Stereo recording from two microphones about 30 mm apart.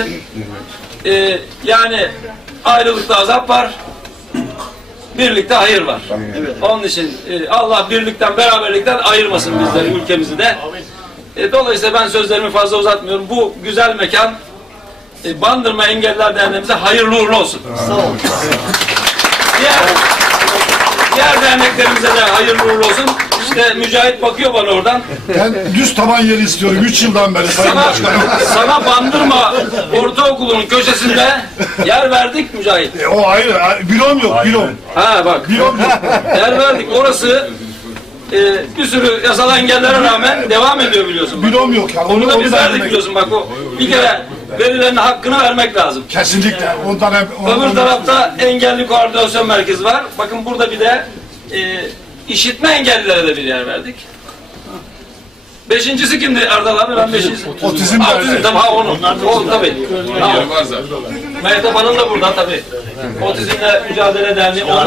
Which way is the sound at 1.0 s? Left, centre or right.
Centre.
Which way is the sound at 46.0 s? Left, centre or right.
Right.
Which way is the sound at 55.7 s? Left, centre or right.
Centre.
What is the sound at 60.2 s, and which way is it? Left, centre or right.
A man's voice, centre.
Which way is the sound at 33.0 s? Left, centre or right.
Right.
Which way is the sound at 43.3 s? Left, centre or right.
Centre.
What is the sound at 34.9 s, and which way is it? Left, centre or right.
A man's voice, centre.